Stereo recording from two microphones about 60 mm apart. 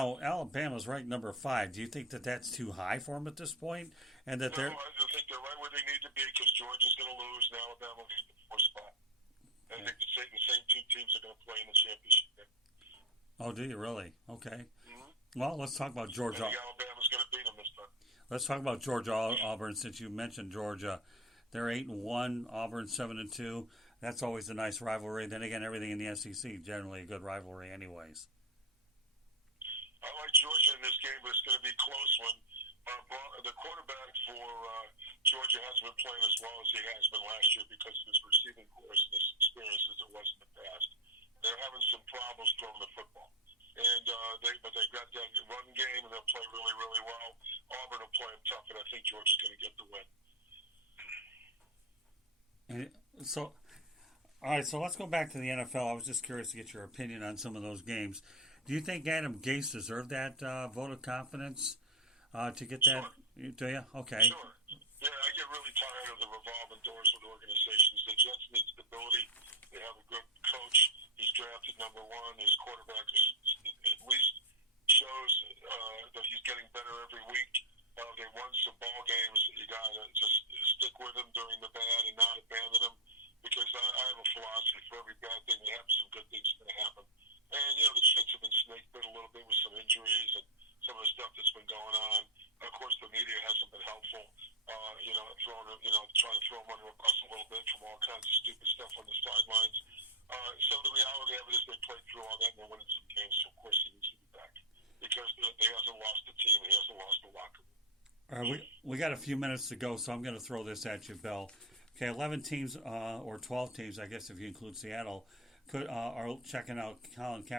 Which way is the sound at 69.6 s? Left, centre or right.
Right.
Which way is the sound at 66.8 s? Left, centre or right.
Right.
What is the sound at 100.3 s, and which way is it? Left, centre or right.
Speech, right.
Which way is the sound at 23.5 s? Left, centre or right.
Centre.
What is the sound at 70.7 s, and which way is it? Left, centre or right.
Radio, right.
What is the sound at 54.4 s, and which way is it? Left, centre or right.
Speech, centre.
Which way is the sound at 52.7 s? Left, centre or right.
Centre.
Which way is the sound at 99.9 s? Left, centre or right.
Right.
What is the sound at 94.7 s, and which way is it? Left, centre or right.
Speech, right.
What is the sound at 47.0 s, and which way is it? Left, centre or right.
Telephone, right.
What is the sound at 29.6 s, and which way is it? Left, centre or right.
Speech, right.